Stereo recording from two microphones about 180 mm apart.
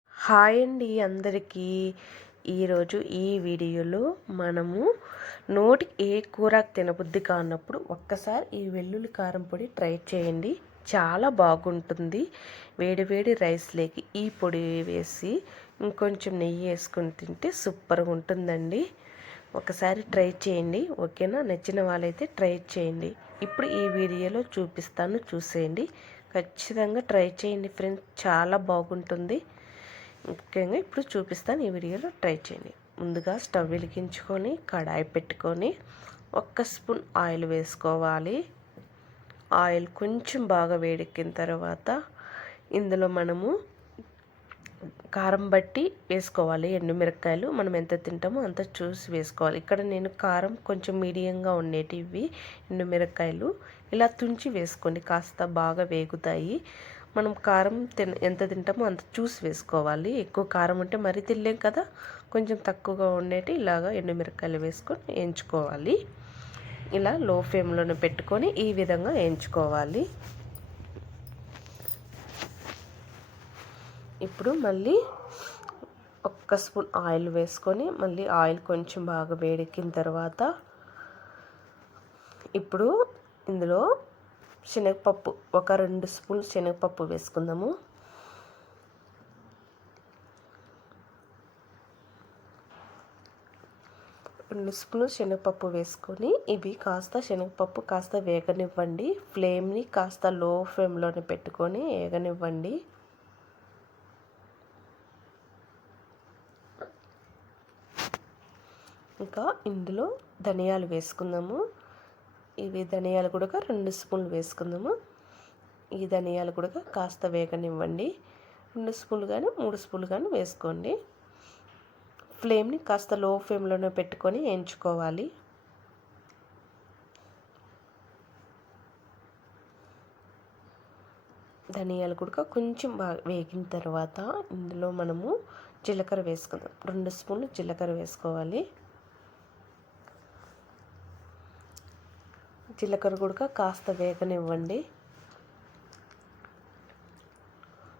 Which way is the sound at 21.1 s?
5° left (ahead or behind).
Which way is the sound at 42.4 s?
5° left (ahead or behind).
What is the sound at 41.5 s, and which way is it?
Speech, 25° left (ahead or behind).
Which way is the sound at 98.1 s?
30° left (ahead or behind).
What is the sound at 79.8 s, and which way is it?
A woman's voice, 5° left (ahead or behind).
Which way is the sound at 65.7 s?
5° left (ahead or behind).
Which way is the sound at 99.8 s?
5° left (ahead or behind).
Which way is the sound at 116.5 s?
Centre (ahead or behind).